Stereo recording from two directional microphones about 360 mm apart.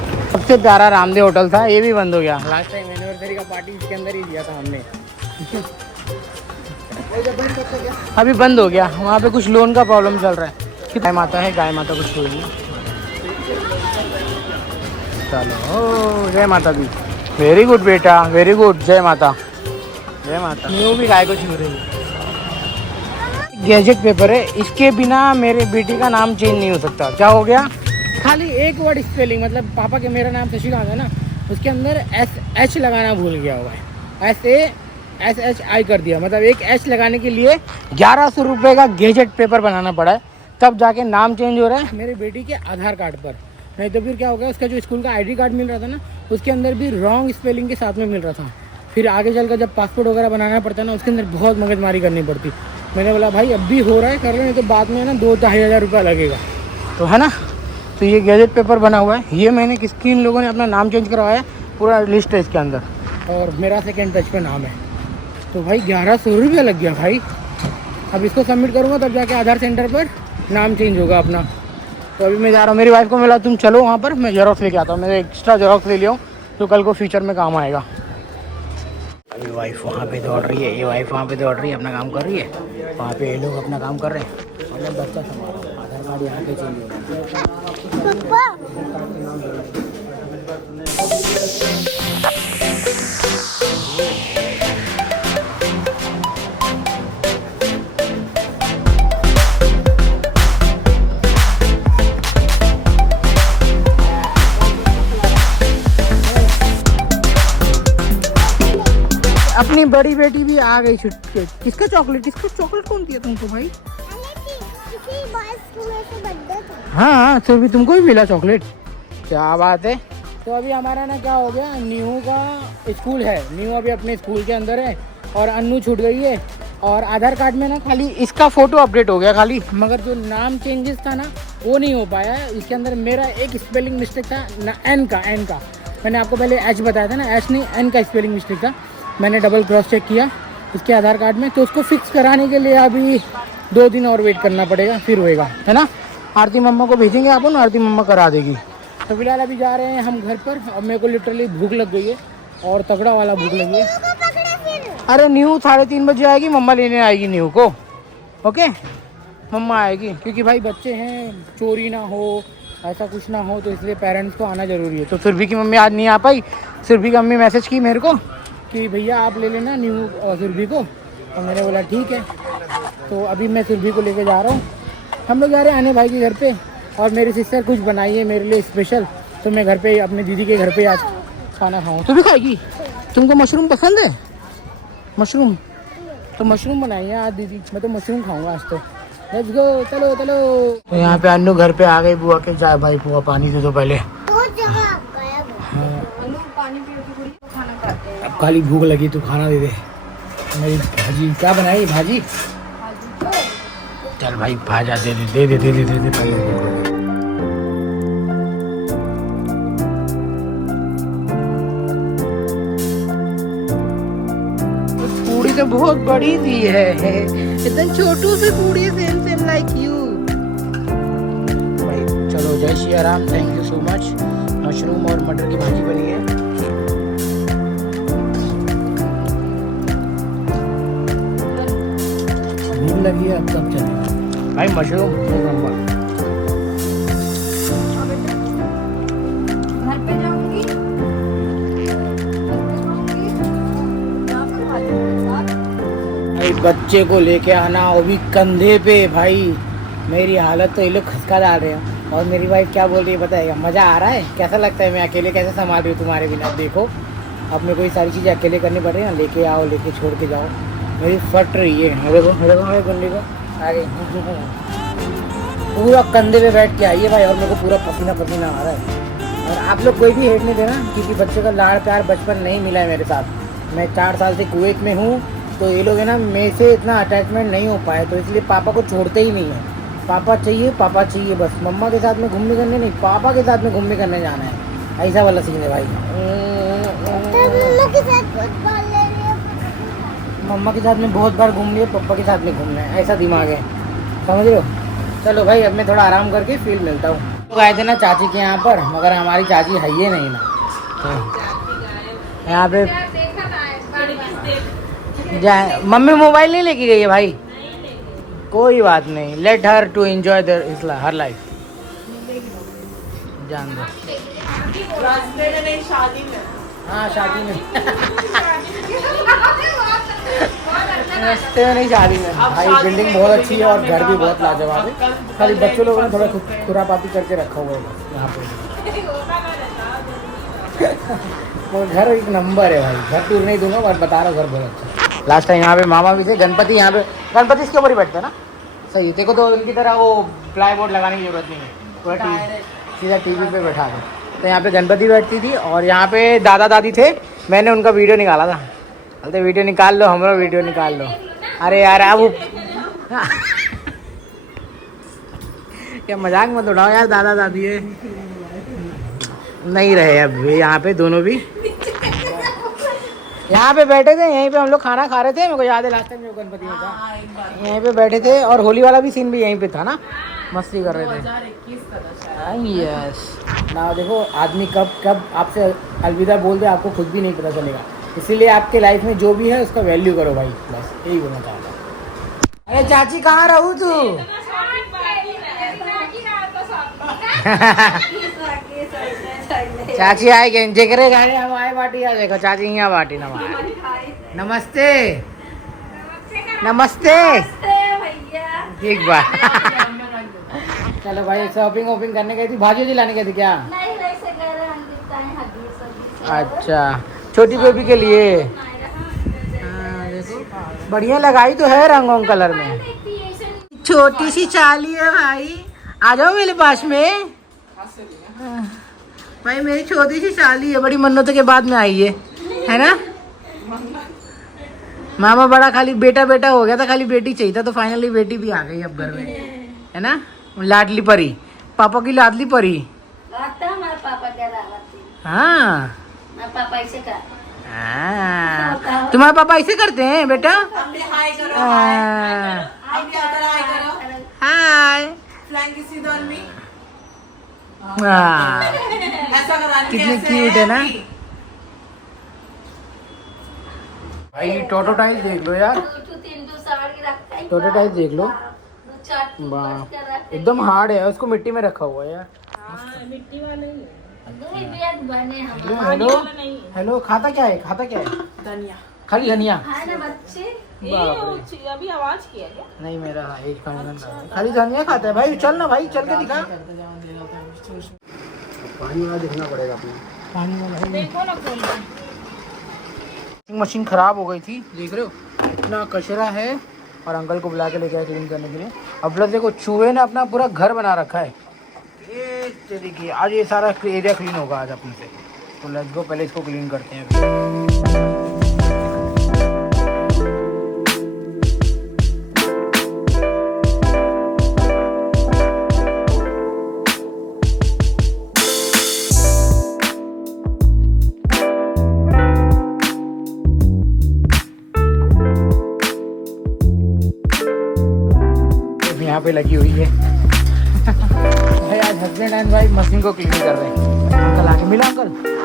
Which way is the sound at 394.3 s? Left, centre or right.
Centre.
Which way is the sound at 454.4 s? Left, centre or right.
Centre.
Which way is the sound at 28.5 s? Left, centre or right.
Centre.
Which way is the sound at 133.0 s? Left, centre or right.
Centre.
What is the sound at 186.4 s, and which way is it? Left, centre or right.
Speech, centre.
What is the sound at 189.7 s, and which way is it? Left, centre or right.
Speech, centre.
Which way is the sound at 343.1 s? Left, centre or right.
Centre.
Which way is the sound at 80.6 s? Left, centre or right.
Centre.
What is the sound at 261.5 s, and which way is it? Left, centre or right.
Speech, centre.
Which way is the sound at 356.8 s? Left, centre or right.
Right.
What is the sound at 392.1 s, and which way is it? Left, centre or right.
A woman's voice, centre.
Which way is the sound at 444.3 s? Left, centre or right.
Centre.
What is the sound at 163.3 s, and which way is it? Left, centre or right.
Speech, centre.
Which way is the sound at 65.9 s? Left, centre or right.
Right.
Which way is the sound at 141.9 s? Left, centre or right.
Centre.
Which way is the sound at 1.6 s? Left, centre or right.
Centre.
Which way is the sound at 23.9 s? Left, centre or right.
Centre.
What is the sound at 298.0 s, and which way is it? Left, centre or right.
Speech, centre.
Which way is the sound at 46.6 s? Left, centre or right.
Centre.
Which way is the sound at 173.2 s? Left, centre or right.
Centre.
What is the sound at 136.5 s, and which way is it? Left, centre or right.
Speech, centre.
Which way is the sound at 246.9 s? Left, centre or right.
Centre.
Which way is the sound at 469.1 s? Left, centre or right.
Centre.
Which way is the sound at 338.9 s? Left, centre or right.
Centre.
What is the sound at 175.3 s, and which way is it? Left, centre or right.
Speech, centre.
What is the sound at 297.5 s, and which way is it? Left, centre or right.
A man's voice, centre.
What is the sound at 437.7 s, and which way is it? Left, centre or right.
Speech, centre.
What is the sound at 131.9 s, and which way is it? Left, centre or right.
Speech, centre.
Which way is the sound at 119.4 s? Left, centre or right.
Centre.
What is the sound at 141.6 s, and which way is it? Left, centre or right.
Speech, right.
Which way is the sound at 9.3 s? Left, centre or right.
Centre.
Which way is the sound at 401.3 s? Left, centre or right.
Centre.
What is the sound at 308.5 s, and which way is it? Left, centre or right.
A man's voice, centre.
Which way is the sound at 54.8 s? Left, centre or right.
Right.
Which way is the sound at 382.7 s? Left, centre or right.
Centre.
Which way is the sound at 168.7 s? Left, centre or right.
Centre.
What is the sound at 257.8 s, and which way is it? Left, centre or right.
Speech, centre.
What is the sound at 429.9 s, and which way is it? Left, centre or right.
Speech, centre.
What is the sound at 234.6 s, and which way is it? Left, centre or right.
Speech, centre.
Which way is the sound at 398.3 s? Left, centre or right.
Centre.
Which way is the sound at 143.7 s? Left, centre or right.
Centre.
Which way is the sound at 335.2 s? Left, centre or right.
Centre.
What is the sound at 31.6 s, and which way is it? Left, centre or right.
Speech, centre.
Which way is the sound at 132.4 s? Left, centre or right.
Centre.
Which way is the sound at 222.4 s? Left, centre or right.
Centre.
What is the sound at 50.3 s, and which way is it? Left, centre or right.
Speech, right.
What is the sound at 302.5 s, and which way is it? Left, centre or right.
A man's voice, centre.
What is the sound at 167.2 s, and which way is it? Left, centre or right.
Speech, centre.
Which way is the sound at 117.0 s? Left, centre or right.
Left.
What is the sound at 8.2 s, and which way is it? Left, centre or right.
Speech, centre.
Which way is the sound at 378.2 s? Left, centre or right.
Centre.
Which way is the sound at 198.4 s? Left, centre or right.
Centre.